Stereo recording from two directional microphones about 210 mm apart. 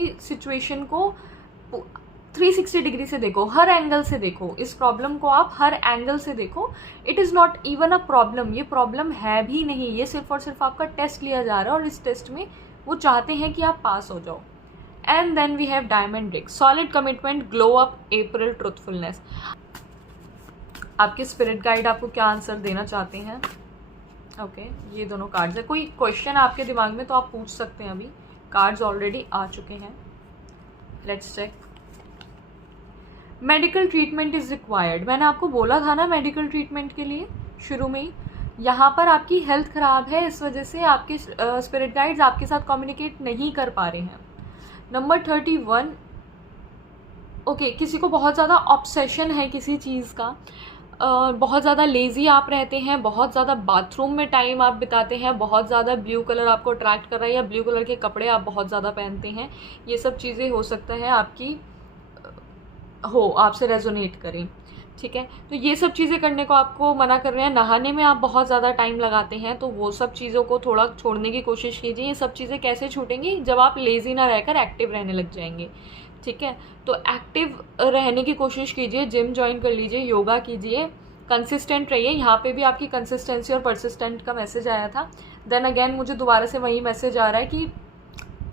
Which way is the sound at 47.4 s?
15° right (ahead or behind).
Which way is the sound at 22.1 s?
10° right (ahead or behind).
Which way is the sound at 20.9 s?
10° right (ahead or behind).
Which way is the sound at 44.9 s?
15° right (ahead or behind).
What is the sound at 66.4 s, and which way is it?
A woman's voice, 25° right (ahead or behind).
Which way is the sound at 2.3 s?
10° right (ahead or behind).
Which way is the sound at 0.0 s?
15° right (ahead or behind).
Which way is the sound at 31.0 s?
10° right (ahead or behind).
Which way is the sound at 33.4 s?
10° right (ahead or behind).